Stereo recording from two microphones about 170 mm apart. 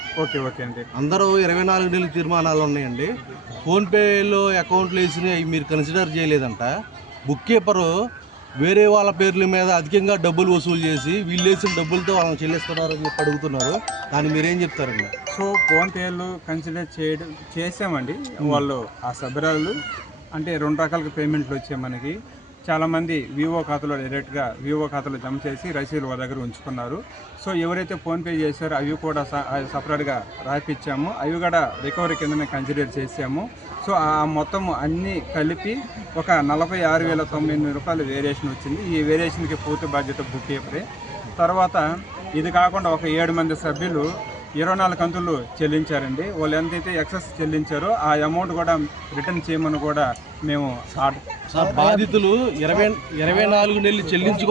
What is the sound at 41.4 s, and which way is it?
Speech, 10° left (ahead or behind).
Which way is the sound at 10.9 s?
Centre (ahead or behind).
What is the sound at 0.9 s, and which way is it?
A man's voice, 40° right (ahead or behind).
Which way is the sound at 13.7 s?
40° right (ahead or behind).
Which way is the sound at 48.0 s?
10° left (ahead or behind).